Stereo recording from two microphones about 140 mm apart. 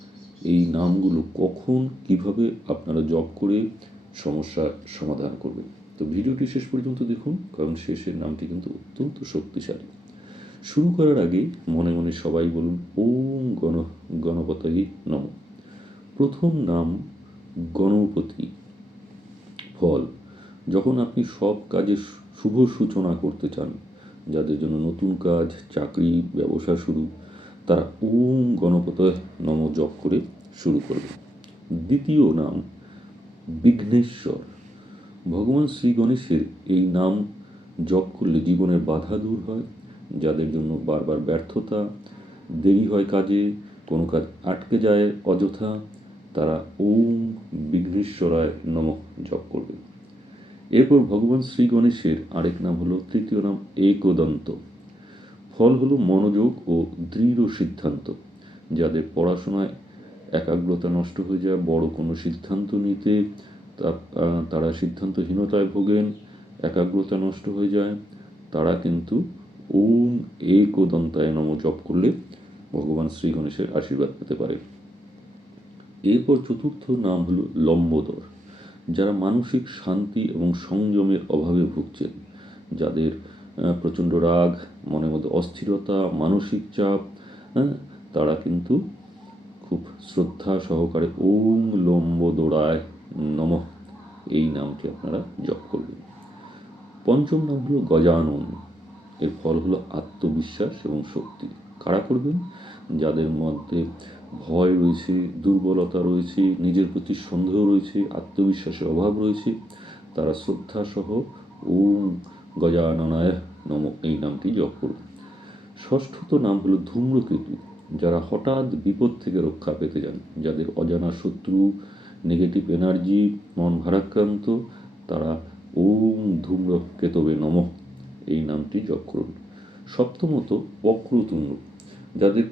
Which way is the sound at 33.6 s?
35° right (ahead or behind).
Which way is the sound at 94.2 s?
35° right (ahead or behind).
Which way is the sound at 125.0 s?
35° right (ahead or behind).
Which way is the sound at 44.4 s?
40° right (ahead or behind).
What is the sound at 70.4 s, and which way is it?
Speech, 35° right (ahead or behind).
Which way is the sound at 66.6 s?
35° right (ahead or behind).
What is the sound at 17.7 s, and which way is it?
Speech, 40° right (ahead or behind).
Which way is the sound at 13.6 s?
40° right (ahead or behind).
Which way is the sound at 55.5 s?
35° right (ahead or behind).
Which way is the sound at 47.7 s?
45° right (ahead or behind).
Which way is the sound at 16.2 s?
35° right (ahead or behind).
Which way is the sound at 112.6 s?
35° right (ahead or behind).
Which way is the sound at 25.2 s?
40° right (ahead or behind).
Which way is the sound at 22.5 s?
35° right (ahead or behind).